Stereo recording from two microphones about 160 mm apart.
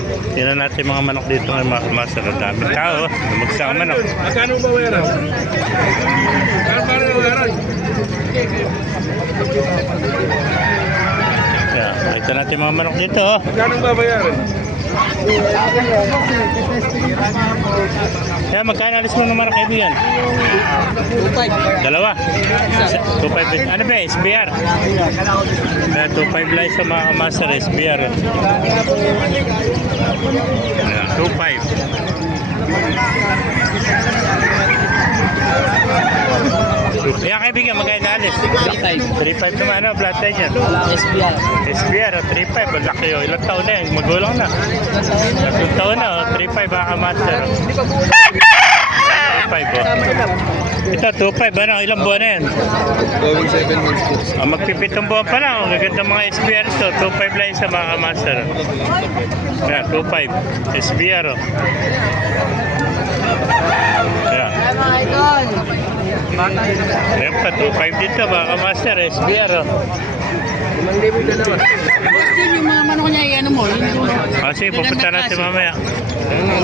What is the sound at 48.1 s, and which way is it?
Chicken, 10° left (ahead or behind).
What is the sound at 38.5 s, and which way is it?
Speech, 45° left (ahead or behind).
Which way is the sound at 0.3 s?
25° left (ahead or behind).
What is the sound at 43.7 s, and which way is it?
Speech, 35° left (ahead or behind).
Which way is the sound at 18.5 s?
35° left (ahead or behind).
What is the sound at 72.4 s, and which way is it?
Speech, 20° left (ahead or behind).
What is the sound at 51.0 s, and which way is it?
Speech, 55° left (ahead or behind).